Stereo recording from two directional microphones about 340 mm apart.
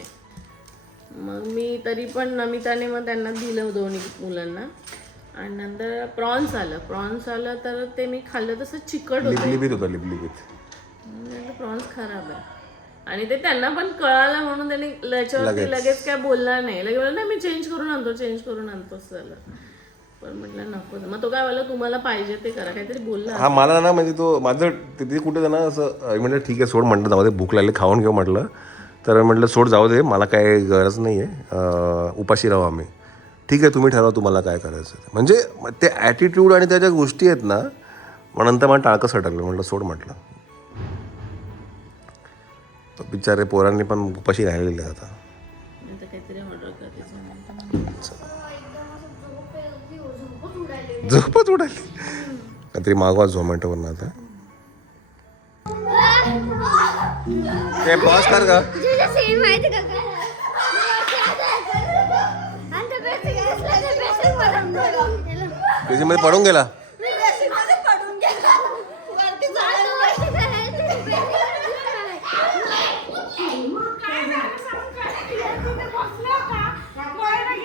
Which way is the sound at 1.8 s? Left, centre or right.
Centre.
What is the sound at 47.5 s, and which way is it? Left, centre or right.
Music, centre.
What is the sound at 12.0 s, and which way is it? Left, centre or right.
A woman's voice, centre.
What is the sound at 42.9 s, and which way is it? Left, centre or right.
Speech, centre.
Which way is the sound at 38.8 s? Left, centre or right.
Centre.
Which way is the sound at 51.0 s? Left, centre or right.
Centre.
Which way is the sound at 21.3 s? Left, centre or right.
Centre.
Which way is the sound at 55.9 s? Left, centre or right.
Centre.